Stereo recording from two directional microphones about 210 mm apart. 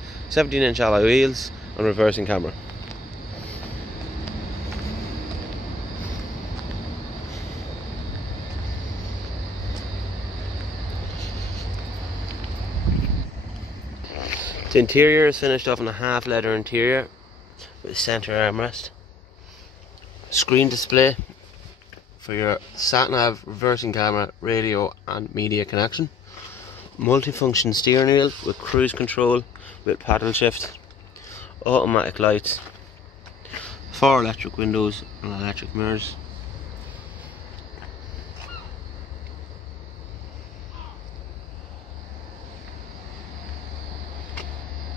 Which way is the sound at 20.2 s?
15° left (ahead or behind).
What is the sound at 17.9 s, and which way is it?
Speech, 5° left (ahead or behind).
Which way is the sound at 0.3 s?
Centre (ahead or behind).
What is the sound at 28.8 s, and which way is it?
Speech, 5° left (ahead or behind).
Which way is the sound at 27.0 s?
10° left (ahead or behind).